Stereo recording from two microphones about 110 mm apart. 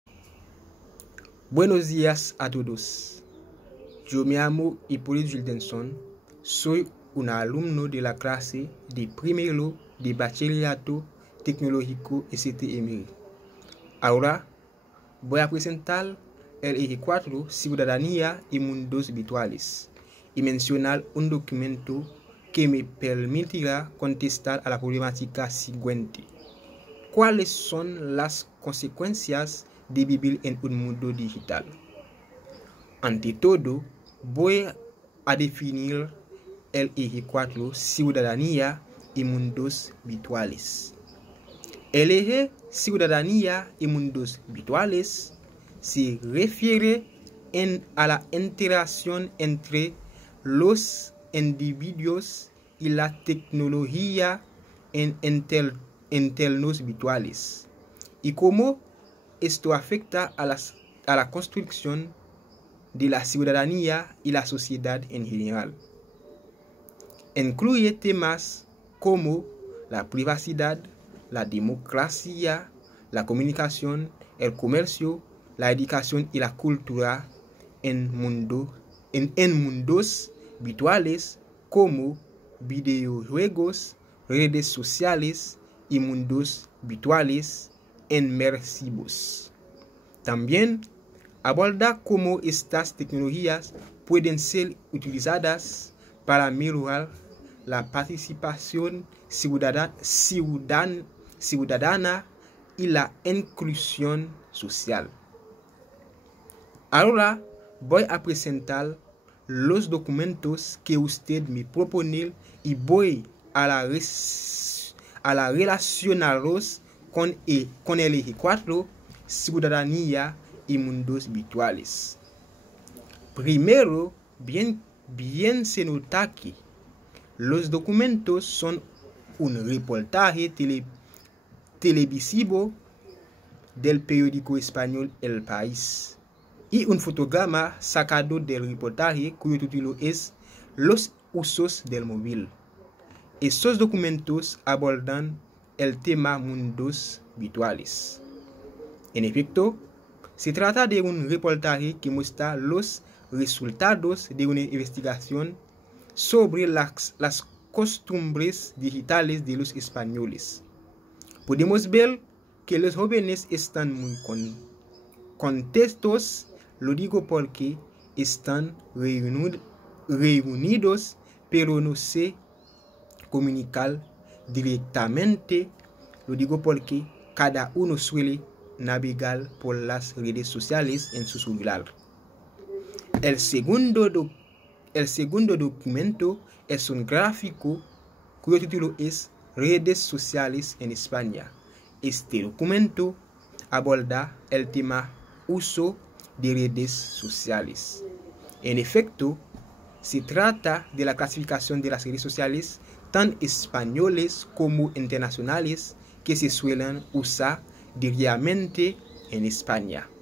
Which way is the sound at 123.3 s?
20° left (ahead or behind).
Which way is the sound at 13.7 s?
25° left (ahead or behind).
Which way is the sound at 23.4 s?
20° left (ahead or behind).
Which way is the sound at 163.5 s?
20° left (ahead or behind).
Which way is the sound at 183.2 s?
20° left (ahead or behind).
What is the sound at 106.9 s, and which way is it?
Speech, 20° left (ahead or behind).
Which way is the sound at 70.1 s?
25° left (ahead or behind).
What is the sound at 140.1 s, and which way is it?
Speech, 20° left (ahead or behind).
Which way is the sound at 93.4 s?
25° left (ahead or behind).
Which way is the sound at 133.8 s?
20° left (ahead or behind).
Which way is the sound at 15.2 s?
25° left (ahead or behind).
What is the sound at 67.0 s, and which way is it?
Speech, 25° left (ahead or behind).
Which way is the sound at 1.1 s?
25° left (ahead or behind).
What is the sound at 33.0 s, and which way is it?
Speech, 20° left (ahead or behind).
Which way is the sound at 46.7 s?
20° left (ahead or behind).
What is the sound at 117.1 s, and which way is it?
Speech, 25° left (ahead or behind).